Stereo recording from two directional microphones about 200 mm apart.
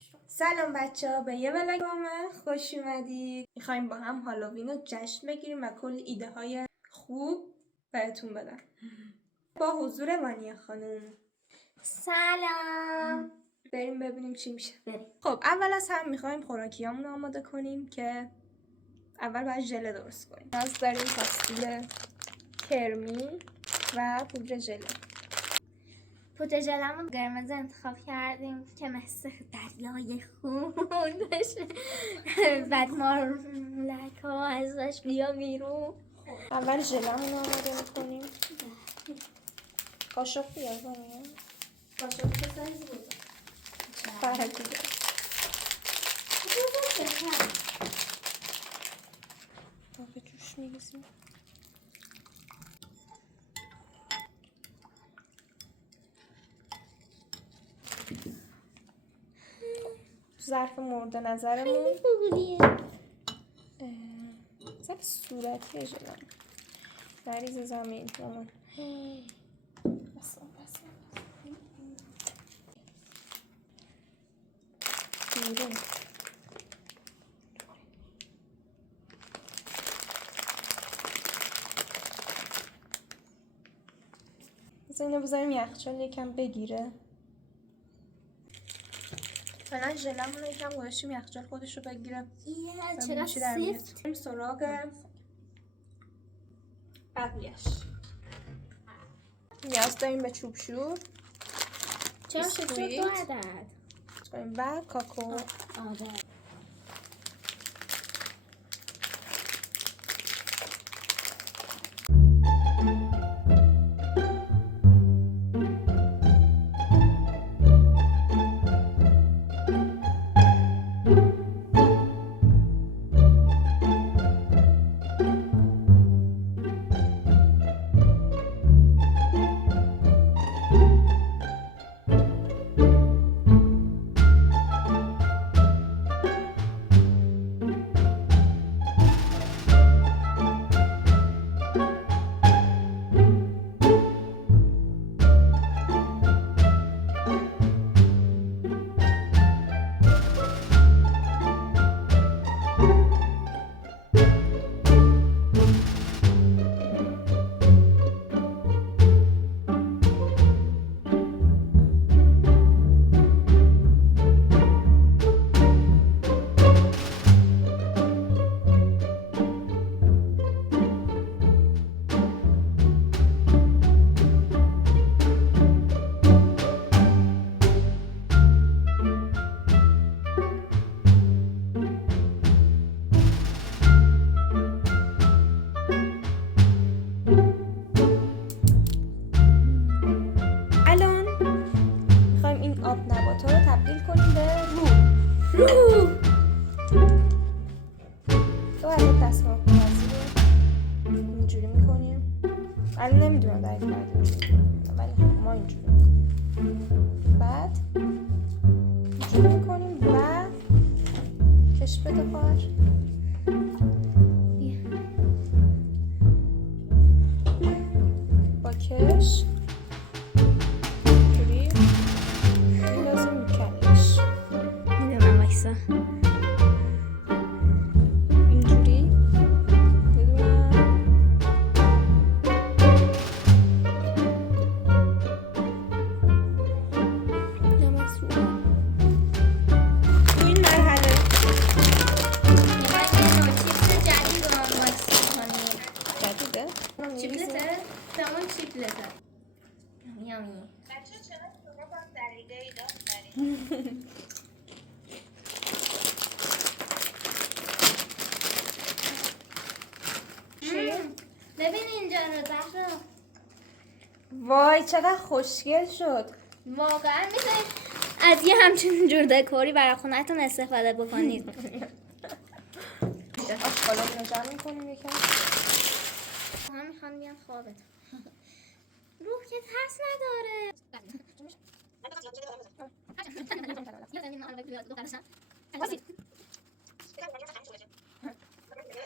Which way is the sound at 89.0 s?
35° right (ahead or behind).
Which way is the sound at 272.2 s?
5° right (ahead or behind).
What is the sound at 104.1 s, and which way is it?
Speech, centre (ahead or behind).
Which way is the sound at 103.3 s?
25° right (ahead or behind).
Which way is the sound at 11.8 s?
15° left (ahead or behind).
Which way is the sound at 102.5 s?
Centre (ahead or behind).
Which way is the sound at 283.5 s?
45° right (ahead or behind).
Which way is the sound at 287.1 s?
45° right (ahead or behind).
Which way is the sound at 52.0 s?
5° right (ahead or behind).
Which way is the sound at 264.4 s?
10° left (ahead or behind).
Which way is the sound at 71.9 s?
30° right (ahead or behind).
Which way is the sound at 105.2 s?
15° right (ahead or behind).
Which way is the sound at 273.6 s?
5° left (ahead or behind).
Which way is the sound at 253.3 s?
10° left (ahead or behind).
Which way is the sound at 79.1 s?
10° left (ahead or behind).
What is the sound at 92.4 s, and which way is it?
A child's voice, 20° right (ahead or behind).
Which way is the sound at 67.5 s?
30° left (ahead or behind).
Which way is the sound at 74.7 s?
10° left (ahead or behind).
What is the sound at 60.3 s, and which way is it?
A woman's voice, 25° left (ahead or behind).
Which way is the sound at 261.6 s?
55° right (ahead or behind).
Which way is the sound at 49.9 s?
35° left (ahead or behind).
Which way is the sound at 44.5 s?
Centre (ahead or behind).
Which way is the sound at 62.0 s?
55° right (ahead or behind).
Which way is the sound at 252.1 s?
50° right (ahead or behind).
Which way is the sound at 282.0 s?
35° right (ahead or behind).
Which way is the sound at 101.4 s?
Centre (ahead or behind).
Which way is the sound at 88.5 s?
35° right (ahead or behind).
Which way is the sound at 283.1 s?
45° right (ahead or behind).